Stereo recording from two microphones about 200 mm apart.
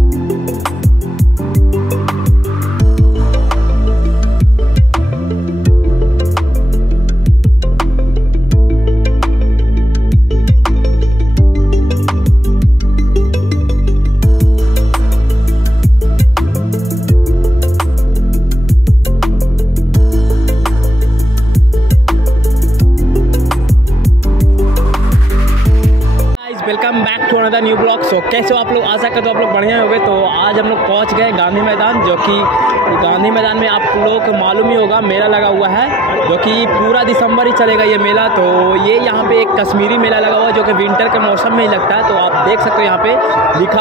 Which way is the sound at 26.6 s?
65° right (ahead or behind).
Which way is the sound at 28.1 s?
65° right (ahead or behind).